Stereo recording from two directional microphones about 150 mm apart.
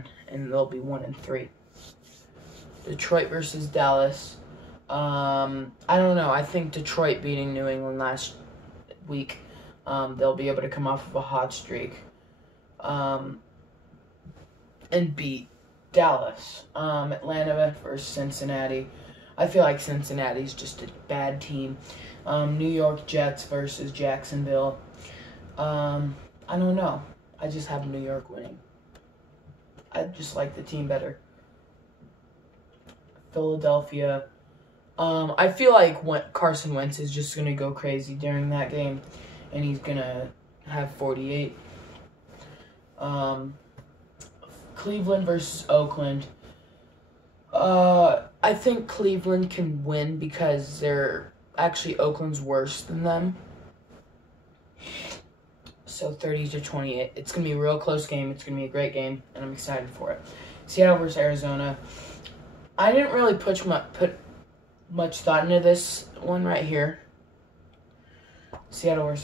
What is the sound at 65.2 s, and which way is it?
Speech, 30° right (ahead or behind).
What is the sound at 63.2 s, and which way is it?
Speech, 30° right (ahead or behind).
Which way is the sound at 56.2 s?
35° right (ahead or behind).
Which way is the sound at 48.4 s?
30° right (ahead or behind).